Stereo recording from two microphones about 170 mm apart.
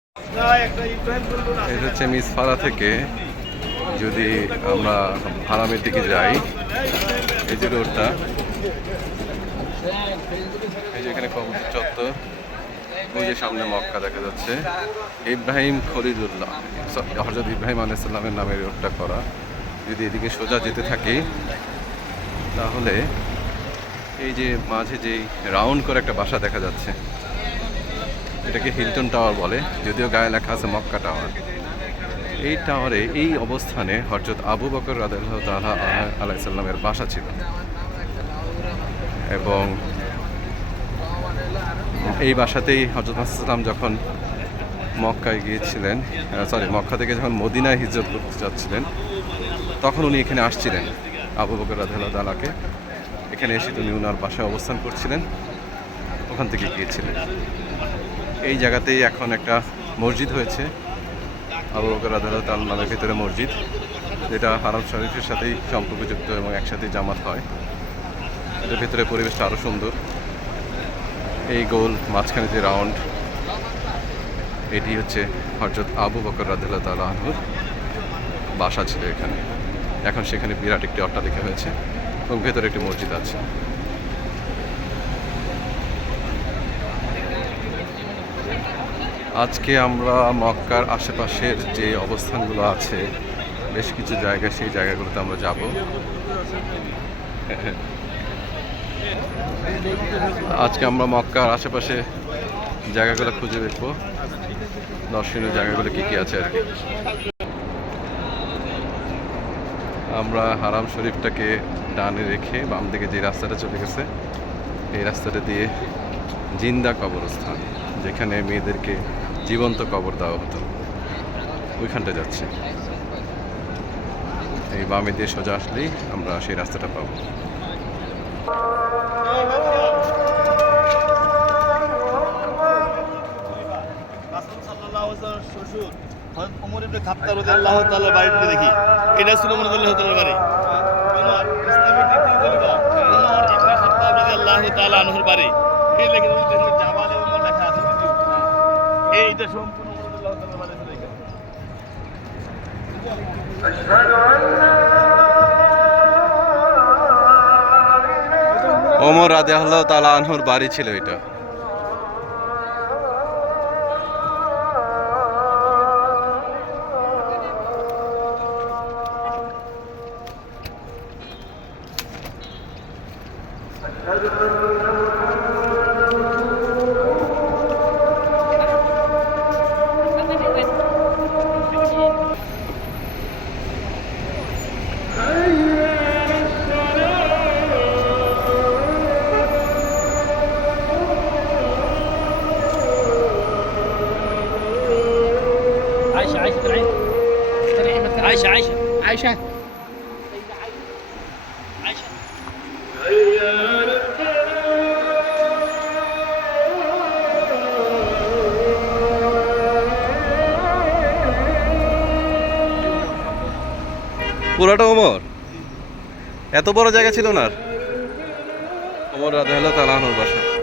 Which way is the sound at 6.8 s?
60° right (ahead or behind).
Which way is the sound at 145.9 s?
55° right (ahead or behind).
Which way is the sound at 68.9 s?
15° right (ahead or behind).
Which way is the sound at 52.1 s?
10° right (ahead or behind).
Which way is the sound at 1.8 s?
10° right (ahead or behind).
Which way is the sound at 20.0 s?
10° right (ahead or behind).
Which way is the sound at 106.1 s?
5° right (ahead or behind).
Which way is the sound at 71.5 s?
5° right (ahead or behind).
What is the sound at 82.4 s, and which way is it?
Speech, 5° right (ahead or behind).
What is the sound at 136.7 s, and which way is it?
Speech, 55° right (ahead or behind).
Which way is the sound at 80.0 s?
5° right (ahead or behind).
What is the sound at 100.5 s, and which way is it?
Speech, 5° right (ahead or behind).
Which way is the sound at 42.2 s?
10° right (ahead or behind).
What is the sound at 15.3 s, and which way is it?
Speech, 10° right (ahead or behind).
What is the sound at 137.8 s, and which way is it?
Speech, 60° right (ahead or behind).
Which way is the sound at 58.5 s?
15° right (ahead or behind).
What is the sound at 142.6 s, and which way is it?
Music, 55° right (ahead or behind).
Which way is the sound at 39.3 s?
10° right (ahead or behind).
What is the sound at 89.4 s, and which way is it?
Speech, 5° right (ahead or behind).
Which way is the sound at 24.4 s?
5° right (ahead or behind).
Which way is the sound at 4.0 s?
15° right (ahead or behind).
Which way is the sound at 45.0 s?
15° right (ahead or behind).